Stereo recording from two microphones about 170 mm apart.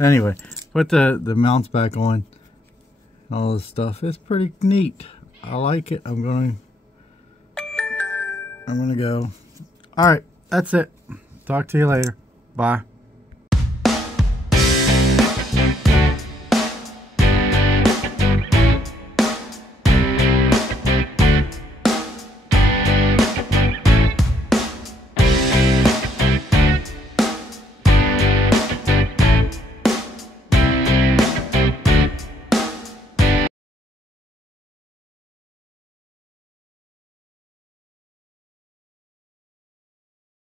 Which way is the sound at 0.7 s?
5° left (ahead or behind).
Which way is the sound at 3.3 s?
35° left (ahead or behind).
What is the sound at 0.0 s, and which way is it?
Speech, 15° left (ahead or behind).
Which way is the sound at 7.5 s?
5° left (ahead or behind).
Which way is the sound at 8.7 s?
40° left (ahead or behind).